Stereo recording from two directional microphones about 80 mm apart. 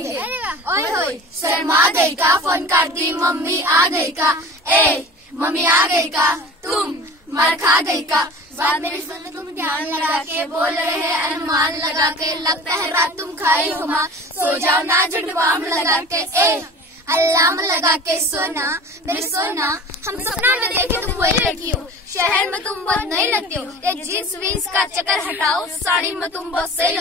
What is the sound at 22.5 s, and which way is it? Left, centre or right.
A woman's voice, centre.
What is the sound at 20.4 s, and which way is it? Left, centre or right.
Speech, right.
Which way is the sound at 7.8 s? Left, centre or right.
Right.